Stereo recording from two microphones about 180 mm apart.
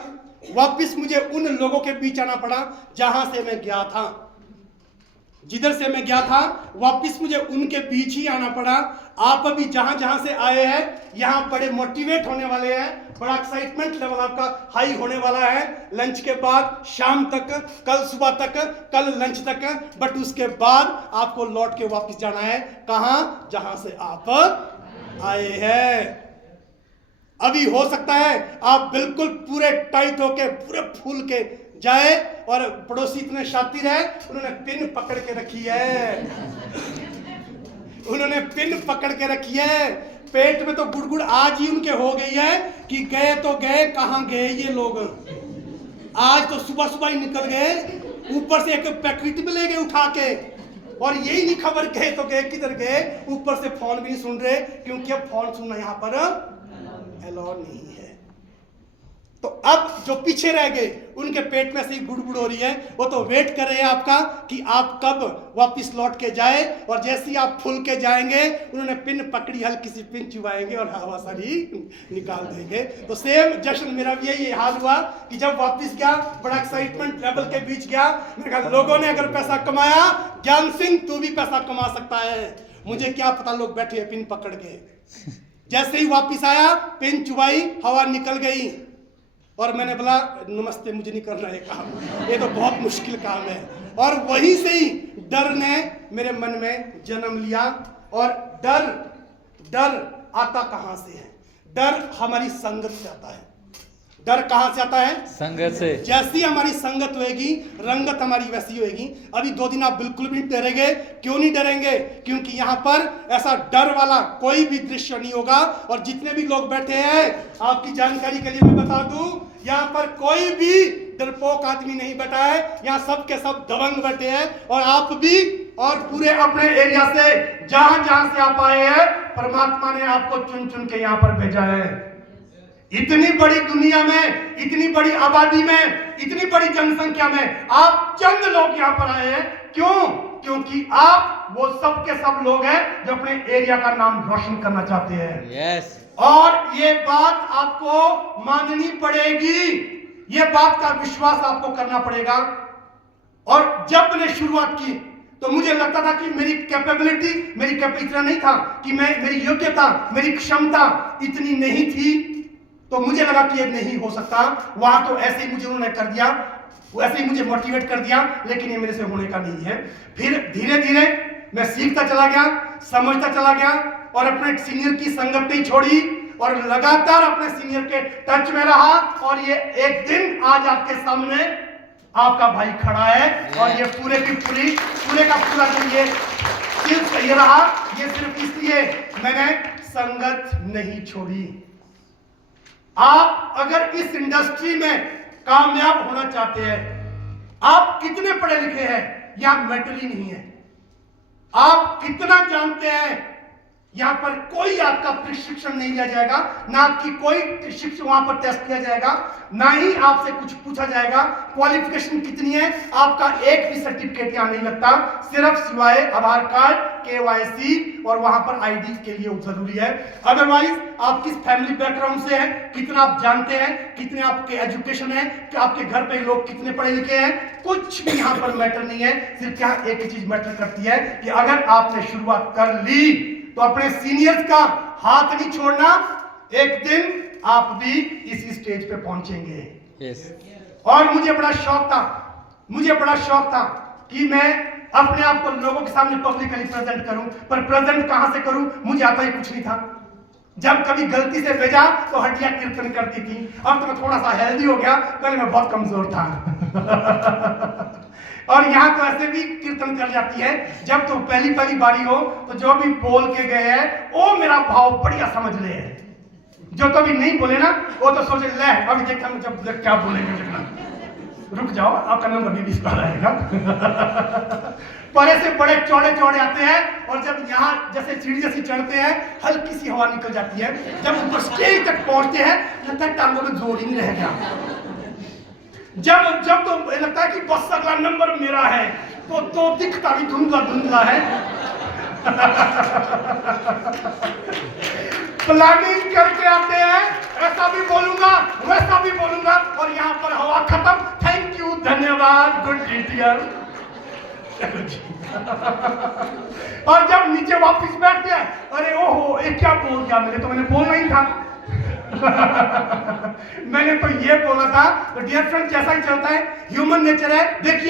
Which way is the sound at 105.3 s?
35° left (ahead or behind).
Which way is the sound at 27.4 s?
25° left (ahead or behind).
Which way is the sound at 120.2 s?
15° left (ahead or behind).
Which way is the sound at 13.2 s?
5° left (ahead or behind).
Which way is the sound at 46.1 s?
35° left (ahead or behind).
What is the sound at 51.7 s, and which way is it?
A woman's voice, 20° left (ahead or behind).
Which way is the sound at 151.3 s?
30° left (ahead or behind).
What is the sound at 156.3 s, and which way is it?
A man's voice, 30° left (ahead or behind).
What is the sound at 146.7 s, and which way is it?
A man's voice, 25° left (ahead or behind).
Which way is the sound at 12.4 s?
20° left (ahead or behind).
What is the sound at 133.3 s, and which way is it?
A man's voice, 25° left (ahead or behind).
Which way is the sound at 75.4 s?
15° left (ahead or behind).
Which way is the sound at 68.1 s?
30° left (ahead or behind).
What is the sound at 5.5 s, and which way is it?
A man's voice, 30° left (ahead or behind).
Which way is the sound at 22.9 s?
25° left (ahead or behind).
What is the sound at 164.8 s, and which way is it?
A man's voice, 20° left (ahead or behind).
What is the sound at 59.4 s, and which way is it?
A man's voice, 20° left (ahead or behind).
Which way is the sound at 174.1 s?
30° left (ahead or behind).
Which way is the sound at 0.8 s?
25° left (ahead or behind).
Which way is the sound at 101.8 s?
15° left (ahead or behind).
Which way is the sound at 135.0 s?
30° left (ahead or behind).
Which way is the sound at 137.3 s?
35° left (ahead or behind).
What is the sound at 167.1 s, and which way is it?
A man's voice, 25° left (ahead or behind).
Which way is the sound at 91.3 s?
30° left (ahead or behind).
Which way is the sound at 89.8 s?
30° left (ahead or behind).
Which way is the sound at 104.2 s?
25° left (ahead or behind).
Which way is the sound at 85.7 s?
30° left (ahead or behind).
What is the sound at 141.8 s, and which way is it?
A man's voice, centre (ahead or behind).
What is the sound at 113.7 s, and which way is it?
A man's voice, 30° left (ahead or behind).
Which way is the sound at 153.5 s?
35° right (ahead or behind).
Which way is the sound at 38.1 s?
20° left (ahead or behind).